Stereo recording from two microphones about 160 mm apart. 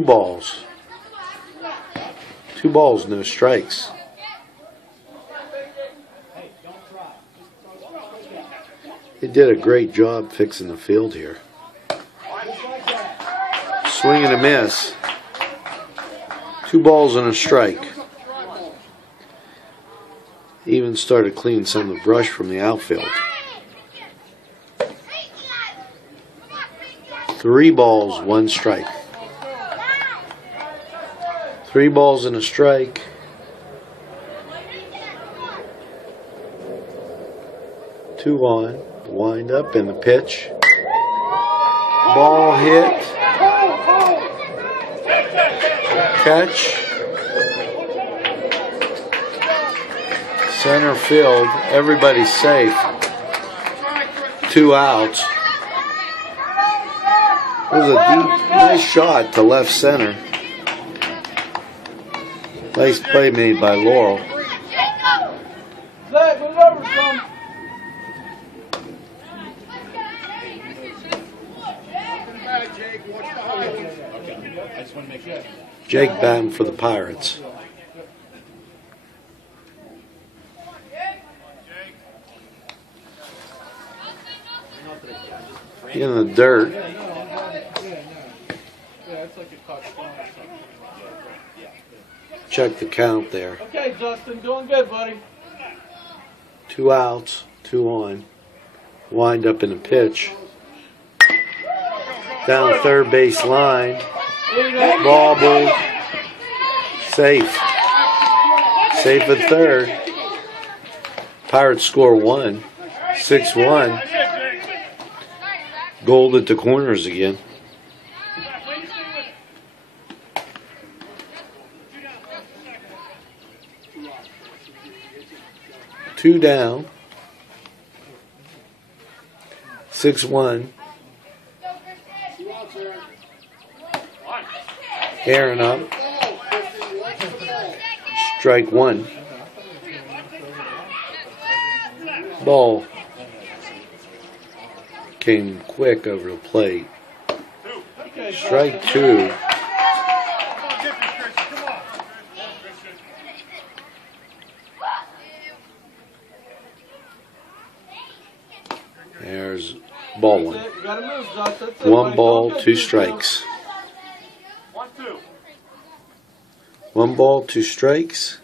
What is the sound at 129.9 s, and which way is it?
Cat, 15° right (ahead or behind).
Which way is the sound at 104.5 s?
35° right (ahead or behind).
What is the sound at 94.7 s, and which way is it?
A man's voice, 45° right (ahead or behind).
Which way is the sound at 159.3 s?
5° right (ahead or behind).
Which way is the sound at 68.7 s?
Centre (ahead or behind).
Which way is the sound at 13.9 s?
Centre (ahead or behind).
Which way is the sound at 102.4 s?
15° right (ahead or behind).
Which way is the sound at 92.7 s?
Centre (ahead or behind).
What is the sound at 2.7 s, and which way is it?
A man's voice, 10° left (ahead or behind).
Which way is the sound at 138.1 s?
20° right (ahead or behind).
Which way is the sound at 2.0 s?
Centre (ahead or behind).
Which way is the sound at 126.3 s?
20° right (ahead or behind).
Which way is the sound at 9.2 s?
Centre (ahead or behind).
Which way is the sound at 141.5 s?
65° right (ahead or behind).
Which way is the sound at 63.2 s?
20° right (ahead or behind).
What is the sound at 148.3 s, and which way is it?
Speech, 10° right (ahead or behind).